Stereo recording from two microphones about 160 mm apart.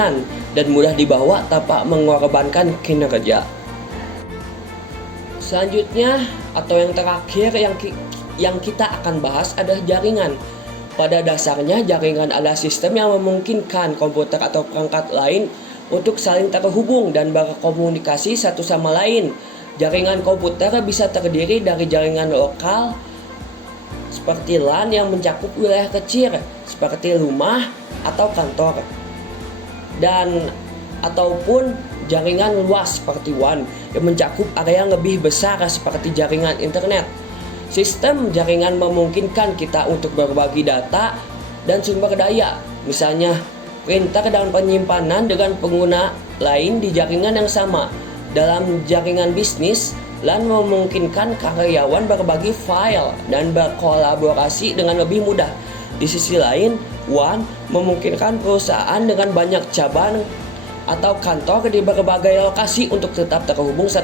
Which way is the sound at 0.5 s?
50° left (ahead or behind).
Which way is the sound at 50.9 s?
55° left (ahead or behind).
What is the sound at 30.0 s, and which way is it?
A woman's voice, 55° left (ahead or behind).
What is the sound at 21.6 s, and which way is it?
Speech, 55° left (ahead or behind).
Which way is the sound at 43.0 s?
50° left (ahead or behind).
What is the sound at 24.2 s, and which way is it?
A woman's voice, 55° left (ahead or behind).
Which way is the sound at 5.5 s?
55° left (ahead or behind).